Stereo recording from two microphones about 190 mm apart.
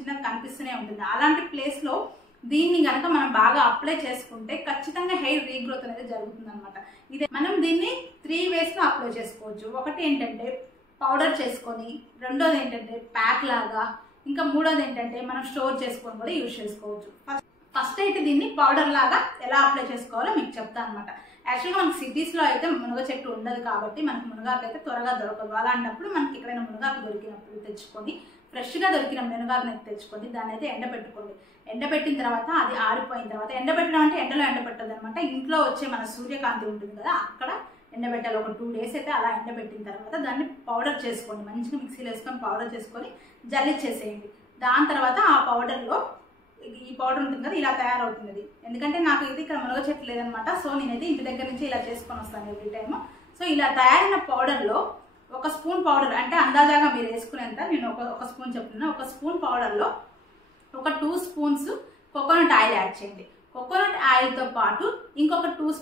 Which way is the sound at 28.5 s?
Centre (ahead or behind).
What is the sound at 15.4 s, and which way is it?
A woman's voice, centre (ahead or behind).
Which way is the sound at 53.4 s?
Centre (ahead or behind).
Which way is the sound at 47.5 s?
Centre (ahead or behind).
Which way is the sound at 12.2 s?
Centre (ahead or behind).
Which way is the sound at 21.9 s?
Centre (ahead or behind).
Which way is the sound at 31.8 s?
Centre (ahead or behind).